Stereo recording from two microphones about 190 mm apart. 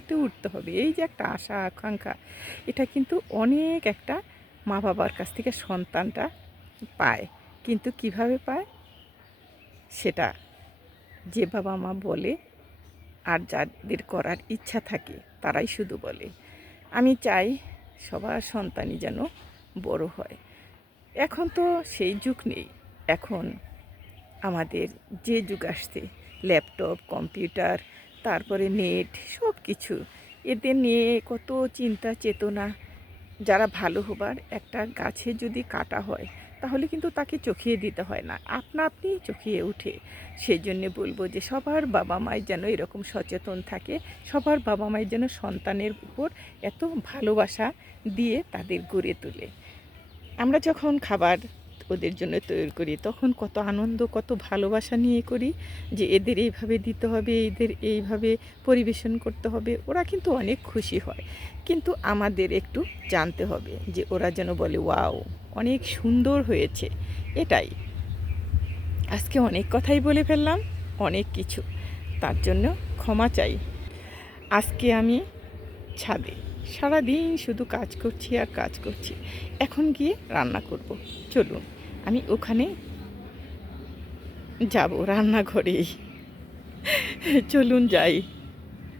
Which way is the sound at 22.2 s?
10° right (ahead or behind).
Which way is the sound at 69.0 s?
5° left (ahead or behind).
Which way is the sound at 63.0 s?
Centre (ahead or behind).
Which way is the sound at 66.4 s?
5° left (ahead or behind).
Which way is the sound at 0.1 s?
10° right (ahead or behind).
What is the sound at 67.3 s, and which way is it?
Speech, 5° left (ahead or behind).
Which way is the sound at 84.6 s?
Centre (ahead or behind).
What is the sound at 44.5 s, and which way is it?
Speech, 10° right (ahead or behind).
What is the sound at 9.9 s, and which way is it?
Speech, 10° right (ahead or behind).